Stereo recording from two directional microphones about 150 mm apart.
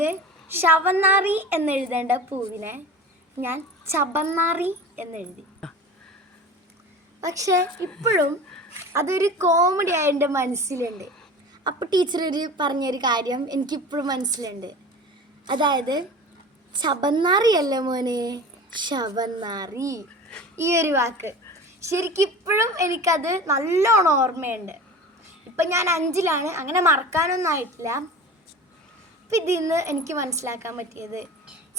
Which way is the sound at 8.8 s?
15° right (ahead or behind).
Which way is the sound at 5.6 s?
5° left (ahead or behind).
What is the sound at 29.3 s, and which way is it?
A woman's voice, 20° right (ahead or behind).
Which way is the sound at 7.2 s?
20° right (ahead or behind).